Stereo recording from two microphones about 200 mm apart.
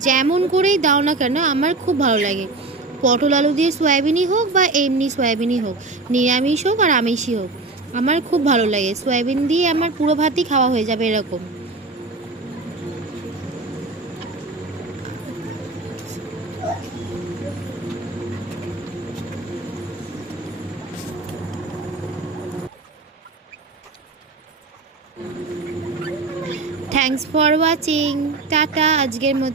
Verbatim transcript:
যেমন করেই দাও না কেন আমার খুব ভালো লাগে। পটল আলু দিয়ে সয়াবিনই হোক বা এমনি সয়াবিনই হোক, নিরামিষ হোক আর আমিষই হোক, আমার খুব ভালো লাগে। সয়াবিন দিয়ে আমার পুরো ভাতই খাওয়া হয়ে যাবে এরকম। থ্যাংকস ফর ওয়াচিং, টাটা আজকের মতো।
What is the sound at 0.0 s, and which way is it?
A woman's voice, 40° right (ahead or behind).